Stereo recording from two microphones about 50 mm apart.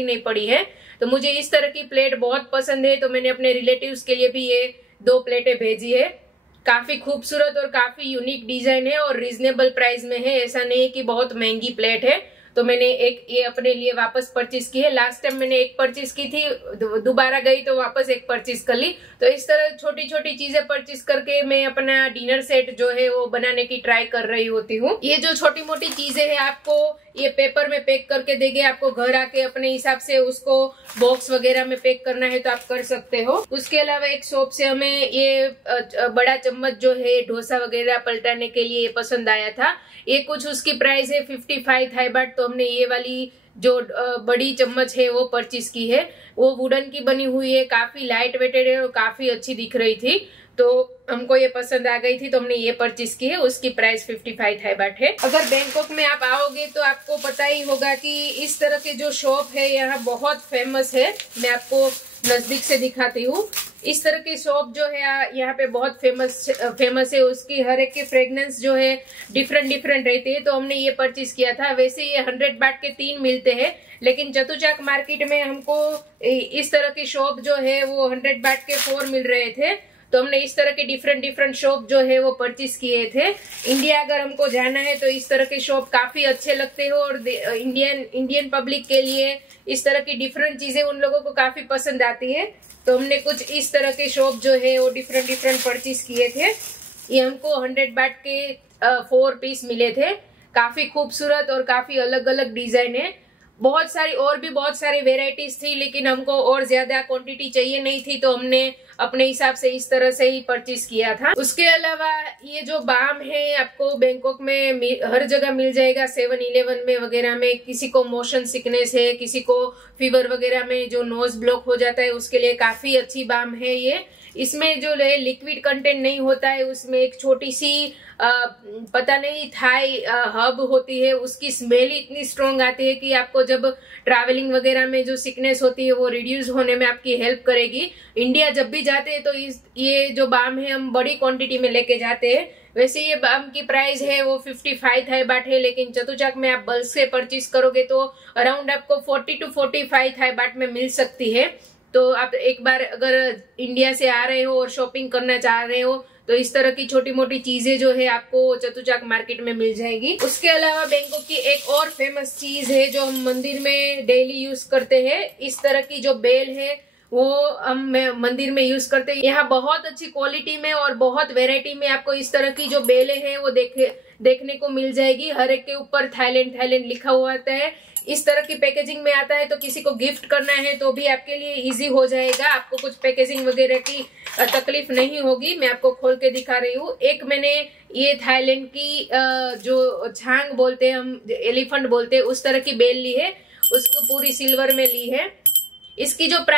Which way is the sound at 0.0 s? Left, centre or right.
Right.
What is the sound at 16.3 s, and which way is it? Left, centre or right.
A woman's voice, right.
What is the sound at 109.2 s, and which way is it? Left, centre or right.
A woman's voice, right.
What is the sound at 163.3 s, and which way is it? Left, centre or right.
A woman's voice, right.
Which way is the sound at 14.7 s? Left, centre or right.
Centre.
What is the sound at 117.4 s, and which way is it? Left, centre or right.
Speech, centre.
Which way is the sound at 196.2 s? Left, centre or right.
Centre.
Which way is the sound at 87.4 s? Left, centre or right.
Right.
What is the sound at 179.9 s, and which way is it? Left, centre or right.
A woman's voice, right.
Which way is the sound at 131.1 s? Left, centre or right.
Right.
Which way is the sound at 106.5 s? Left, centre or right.
Centre.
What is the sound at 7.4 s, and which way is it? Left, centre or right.
A woman's voice, centre.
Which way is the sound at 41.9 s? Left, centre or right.
Centre.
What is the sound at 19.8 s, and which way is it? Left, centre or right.
A woman's voice, centre.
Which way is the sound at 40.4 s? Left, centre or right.
Centre.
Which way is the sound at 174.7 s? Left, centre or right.
Centre.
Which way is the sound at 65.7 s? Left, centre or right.
Right.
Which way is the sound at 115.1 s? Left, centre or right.
Centre.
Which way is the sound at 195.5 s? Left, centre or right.
Centre.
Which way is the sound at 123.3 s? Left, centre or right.
Right.